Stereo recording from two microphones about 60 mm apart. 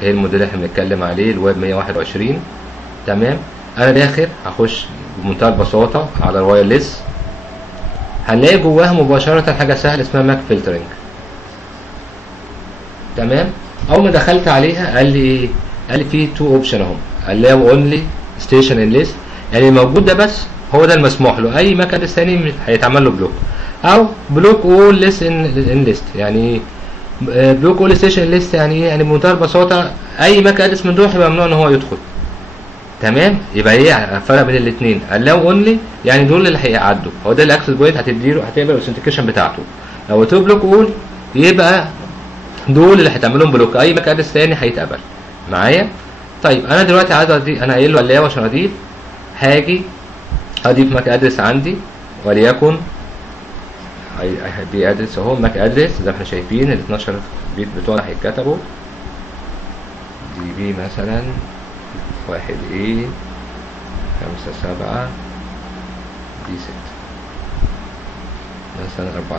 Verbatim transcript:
ايه الموديل اللي احنا بنتكلم عليه الويب مية وواحد وعشرين. تمام. انا داخل هخش بمنتهى البساطه على الوايرلس، هنلاقي جواها مباشره حاجه سهله اسمها ماك فلترنج. تمام. اول ما دخلت عليها قال لي ايه؟ قال لي في تو اوبشن اهم، قال لي اونلي ستيشن ان ليست، يعني الموجود ده بس هو ده المسموح له، اي ماك ادرس ثاني هيتعمل له بلوك، او بلوك اول ليست ان ليست. يعني بلوك اول ستيشن ليست يعني ايه؟ يعني بمنتهى البساطه اي ماك ادرس من دول هيبقى ممنوع ان هو يدخل. تمام. يبقى ايه الفرق بين الاثنين؟ allow only يعني دول اللي هيعدوا، هو ده الاكسس بوينت هتديله هتبقى الاوثنتيكيشن بتاعته. لو قلت له بلوك اول يبقى دول اللي هيتعمل لهم بلوك، اي ماك ادرس ثاني هيتقبل معايا. طيب انا دلوقتي عايز اضيف، انا قايل له allow عشان اضيف، هاجي هضيف ماك ادرس عندي وليكن بي ادرس اهو، ماك ادرس زي ما احنا شايفين ال اتناشر بيت بتوعنا هيتكتبوا دي بي مثلا واحد ايه خمسة سبعة دي ستة مثلا أربعة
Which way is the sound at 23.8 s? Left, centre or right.
Centre.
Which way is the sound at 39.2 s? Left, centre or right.
Centre.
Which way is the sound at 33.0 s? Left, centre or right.
Centre.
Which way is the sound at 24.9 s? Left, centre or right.
Centre.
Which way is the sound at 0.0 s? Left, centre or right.
Centre.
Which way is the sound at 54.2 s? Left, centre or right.
Centre.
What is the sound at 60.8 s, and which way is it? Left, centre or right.
Speech, centre.